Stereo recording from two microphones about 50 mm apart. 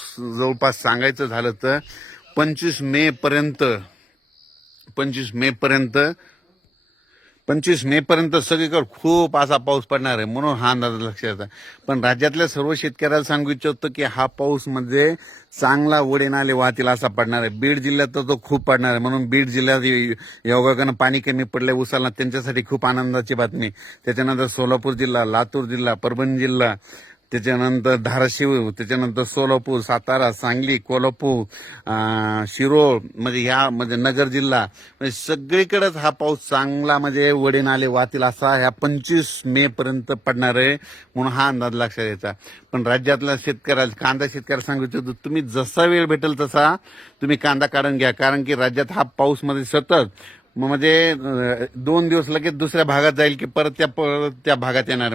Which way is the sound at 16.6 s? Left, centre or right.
Right.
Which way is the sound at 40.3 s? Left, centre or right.
Right.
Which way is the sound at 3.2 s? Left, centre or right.
Centre.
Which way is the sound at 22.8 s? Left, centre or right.
Right.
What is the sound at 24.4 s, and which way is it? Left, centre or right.
A man's voice, right.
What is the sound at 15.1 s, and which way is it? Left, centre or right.
Speech, right.